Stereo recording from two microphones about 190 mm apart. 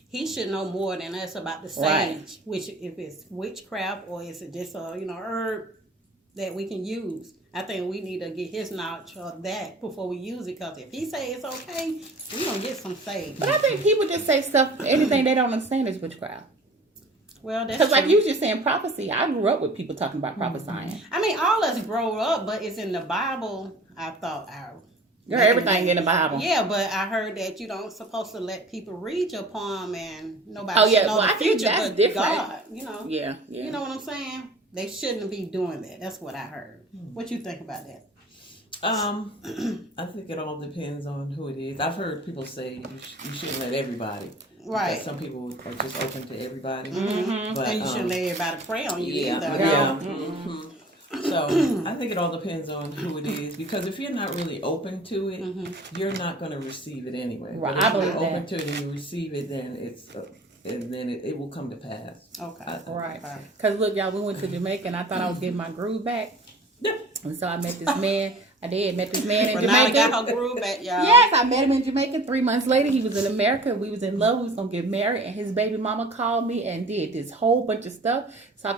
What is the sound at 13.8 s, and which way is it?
A woman's voice, 35° right (ahead or behind).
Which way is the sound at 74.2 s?
35° right (ahead or behind).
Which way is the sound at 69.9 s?
Centre (ahead or behind).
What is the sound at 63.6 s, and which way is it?
Speech, 35° right (ahead or behind).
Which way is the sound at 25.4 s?
35° right (ahead or behind).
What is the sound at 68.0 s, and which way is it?
Speech, 35° right (ahead or behind).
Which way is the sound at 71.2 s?
35° right (ahead or behind).